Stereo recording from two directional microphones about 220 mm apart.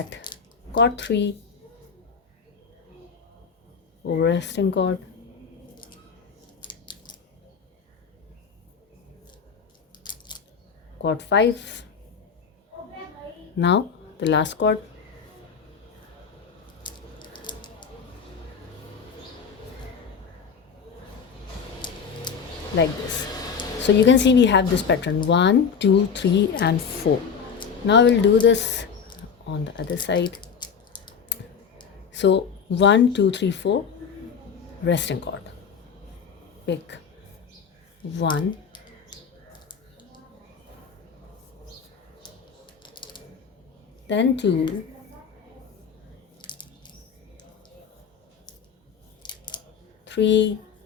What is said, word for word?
chord three, resting chord, chord five. Now the last chord, like this. So you can see we have this pattern one, two, three and four. Now we'll do this on the other side. So one, two, three, four, resting chord. Pick one, then two, three,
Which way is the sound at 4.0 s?
50° left (ahead or behind).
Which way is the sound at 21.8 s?
20° left (ahead or behind).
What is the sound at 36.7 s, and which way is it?
A woman's voice, 55° left (ahead or behind).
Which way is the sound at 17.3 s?
20° left (ahead or behind).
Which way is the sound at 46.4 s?
20° left (ahead or behind).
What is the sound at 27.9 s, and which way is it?
Speech, 55° left (ahead or behind).